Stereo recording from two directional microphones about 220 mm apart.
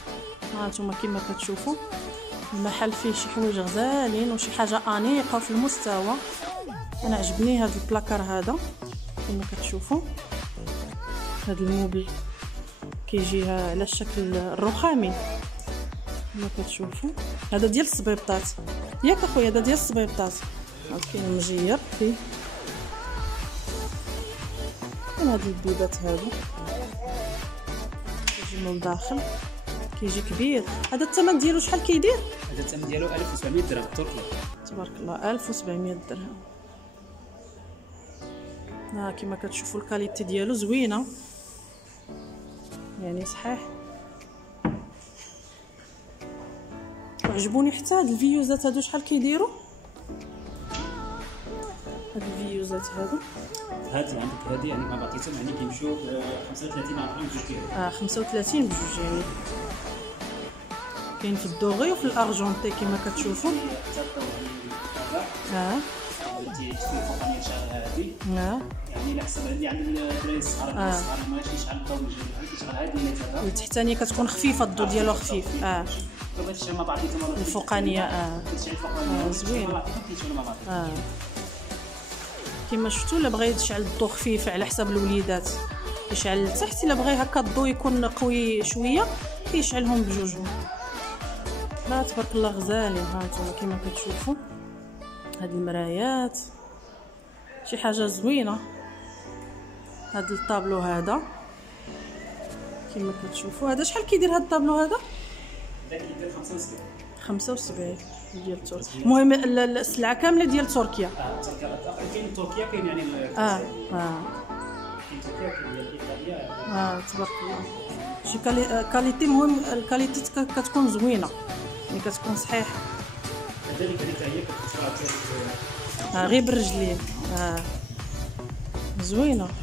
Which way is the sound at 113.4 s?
5° left (ahead or behind).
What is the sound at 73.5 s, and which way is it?
Speech, centre (ahead or behind).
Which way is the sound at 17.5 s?
10° right (ahead or behind).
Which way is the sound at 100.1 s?
5° left (ahead or behind).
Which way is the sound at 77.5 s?
Centre (ahead or behind).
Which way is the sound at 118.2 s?
10° left (ahead or behind).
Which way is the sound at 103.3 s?
Centre (ahead or behind).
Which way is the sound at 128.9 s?
Centre (ahead or behind).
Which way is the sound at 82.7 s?
Centre (ahead or behind).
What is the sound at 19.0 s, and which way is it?
Speech, 30° right (ahead or behind).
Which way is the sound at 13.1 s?
10° right (ahead or behind).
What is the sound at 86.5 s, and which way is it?
Speech, centre (ahead or behind).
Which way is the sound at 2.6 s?
Centre (ahead or behind).